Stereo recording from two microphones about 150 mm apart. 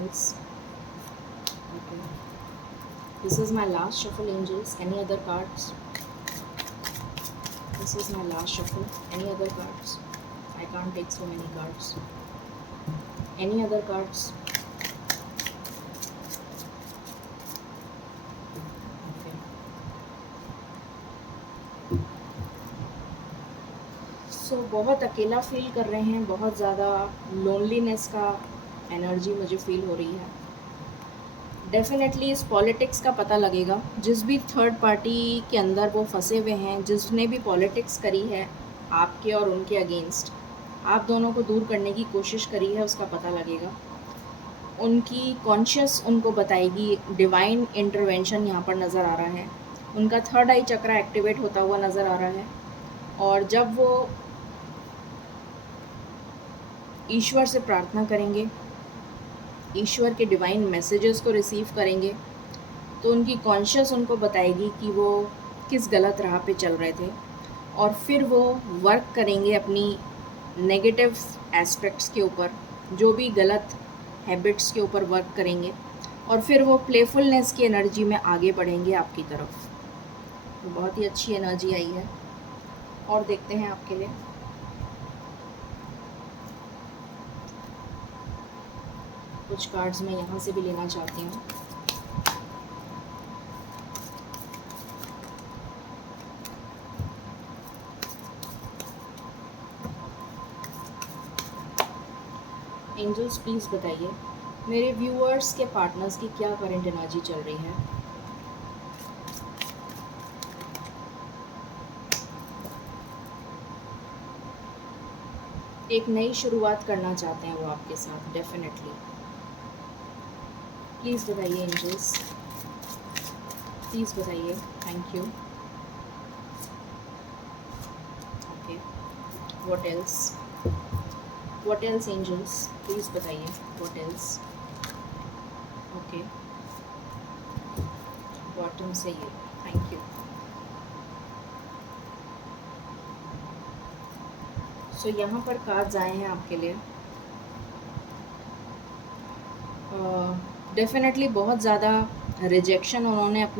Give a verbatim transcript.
Yes. Okay. This is my last shuffle, angels. Any other cards? This is my last shuffle. Any other cards? I can't take so many cards. Any other cards? Okay. So बहुत अकेला feel कर रहे हैं, बहुत ज़्यादा loneliness का energy मुझे feel हो रही है. डेफिनेटली इस पॉलिटिक्स का पता लगेगा. जिस भी थर्ड पार्टी के अंदर वो फंसे हुए हैं, जिसने भी पॉलिटिक्स करी है आपके और उनके अगेंस्ट, आप दोनों को दूर करने की कोशिश करी है, उसका पता लगेगा. उनकी कॉन्शियस उनको बताएगी. डिवाइन इंटरवेंशन यहाँ पर नज़र आ रहा है. उनका थर्ड आई चक्रा एक्टिवेट होता हुआ नज़र आ रहा है. और जब वो ईश्वर से प्रार्थना करेंगे, ईश्वर के डिवाइन मैसेजेस को रिसीव करेंगे, तो उनकी कॉन्शियस उनको बताएगी कि वो किस गलत राह पे चल रहे थे. और फिर वो वर्क करेंगे अपनी नेगेटिव एस्पेक्ट्स के ऊपर, जो भी गलत हैबिट्स के ऊपर वर्क करेंगे. और फिर वो प्लेफुलनेस की एनर्जी में आगे बढ़ेंगे आपकी तरफ. तो बहुत ही अच्छी एनर्जी आई है. और देखते हैं आपके लिए. कुछ कार्ड्स मैं यहाँ से भी लेना चाहती हूँ. एंजल्स प्लीज़ बताइए मेरे व्यूअर्स के पार्टनर्स की क्या करंट एनर्जी चल रही है. एक नई शुरुआत करना चाहते हैं वो आपके साथ. डेफिनेटली प्लीज़ बताइए एंजल्स, प्लीज़ बताइए. Thank you. Okay, what else, what else angels, please बताइए व्हाट एल्स. ओके, बॉटम से ये. Thank you. सो so, यहाँ पर कार्ड्स आए हैं आपके लिए. डेफिनेटली uh, बहुत ज़्यादा रिजेक्शन उन्होंने अपनी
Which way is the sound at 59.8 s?
60° right (ahead or behind).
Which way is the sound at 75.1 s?
70° right (ahead or behind).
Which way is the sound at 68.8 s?
65° right (ahead or behind).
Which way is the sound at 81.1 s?
60° right (ahead or behind).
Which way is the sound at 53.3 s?
55° right (ahead or behind).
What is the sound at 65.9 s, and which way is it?
A woman's voice, 65° right (ahead or behind).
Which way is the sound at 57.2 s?
60° right (ahead or behind).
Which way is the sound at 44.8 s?
55° right (ahead or behind).